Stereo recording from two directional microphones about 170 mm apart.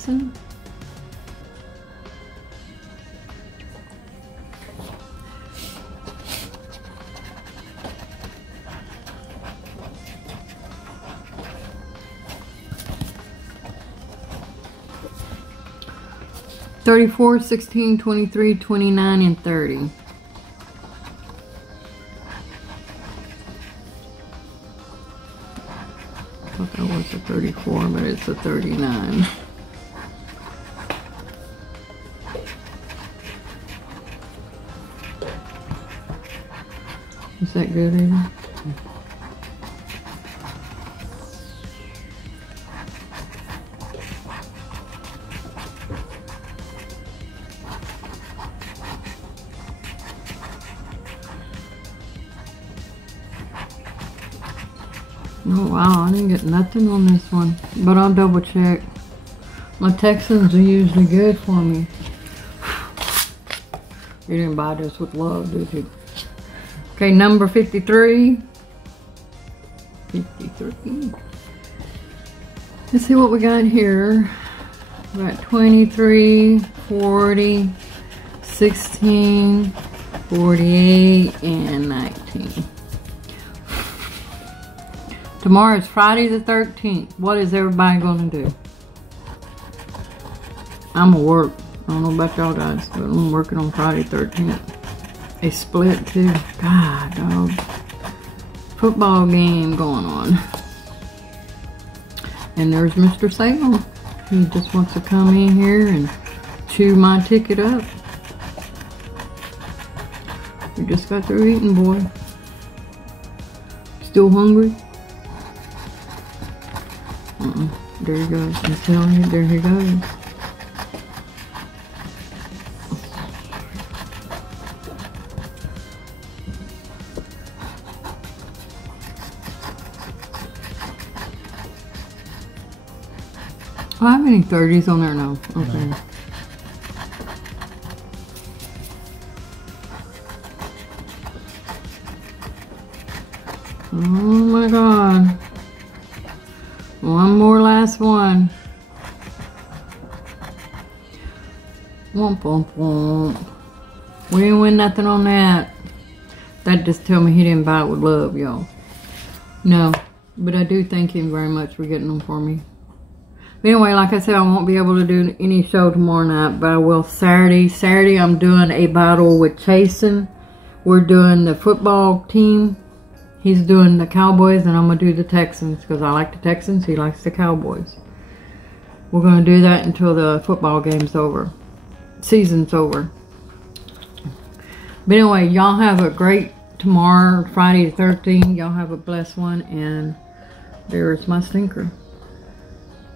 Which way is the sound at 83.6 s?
15° right (ahead or behind).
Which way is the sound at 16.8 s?
20° right (ahead or behind).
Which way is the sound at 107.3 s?
15° right (ahead or behind).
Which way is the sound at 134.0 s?
20° right (ahead or behind).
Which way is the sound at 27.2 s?
10° right (ahead or behind).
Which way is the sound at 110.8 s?
20° right (ahead or behind).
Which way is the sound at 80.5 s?
15° right (ahead or behind).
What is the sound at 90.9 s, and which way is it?
Speech, 20° right (ahead or behind).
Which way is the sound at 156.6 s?
10° right (ahead or behind).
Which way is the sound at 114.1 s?
20° right (ahead or behind).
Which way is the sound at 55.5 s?
20° right (ahead or behind).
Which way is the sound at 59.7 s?
5° right (ahead or behind).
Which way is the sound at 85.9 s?
15° right (ahead or behind).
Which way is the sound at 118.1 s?
15° right (ahead or behind).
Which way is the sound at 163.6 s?
15° right (ahead or behind).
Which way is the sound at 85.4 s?
20° right (ahead or behind).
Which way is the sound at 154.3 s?
15° right (ahead or behind).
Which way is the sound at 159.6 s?
20° right (ahead or behind).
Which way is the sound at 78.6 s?
15° right (ahead or behind).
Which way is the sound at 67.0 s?
10° right (ahead or behind).